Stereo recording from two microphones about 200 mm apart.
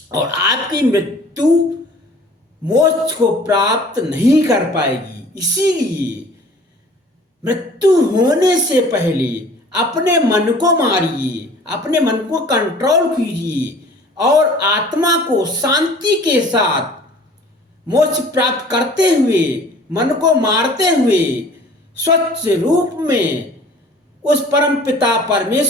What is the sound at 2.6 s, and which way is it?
Speech, 20° right (ahead or behind).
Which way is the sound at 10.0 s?
20° right (ahead or behind).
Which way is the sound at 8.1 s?
20° right (ahead or behind).